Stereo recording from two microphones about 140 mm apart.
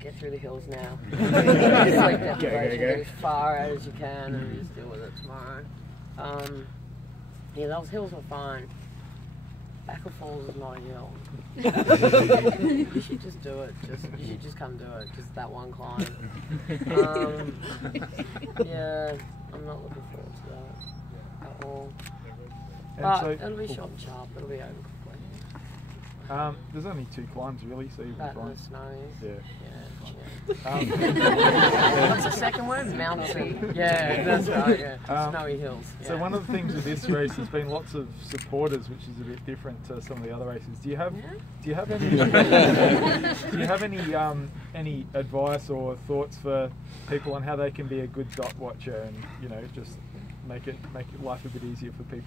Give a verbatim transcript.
get through the hills now. It's like deprivation, get as far out as you can and just deal with it tomorrow. Um, yeah, those hills were fine. Echo Falls is not a hill. You should just do it. Just you should just come do it. Just that one climb. Um, yeah, I'm not looking forward to that at all. And but so, it'll be short and sharp. It'll be over quickly. Um, there's only two climbs really, so you'll be fine. The snow. Yeah. Yeah. yeah. Um, What's the second word? Mountain. Yeah, that's right. Yeah. Um, Snowy hills. Yeah. So one of the things with this race has been lots of supporters, which is a bit different to some of the other races. Do you have? Yeah. Do you have any? do you have any um, any advice or thoughts for people on how they can be a good dot watcher and you know just make it make it life a bit easier for people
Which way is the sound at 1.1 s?
35° left (ahead or behind).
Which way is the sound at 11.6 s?
45° left (ahead or behind).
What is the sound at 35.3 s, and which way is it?
Speech, 10° left (ahead or behind).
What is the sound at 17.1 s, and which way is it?
Speech, 5° left (ahead or behind).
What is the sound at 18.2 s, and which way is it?
Vehicle, 20° left (ahead or behind).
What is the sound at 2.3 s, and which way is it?
Speech, 5° left (ahead or behind).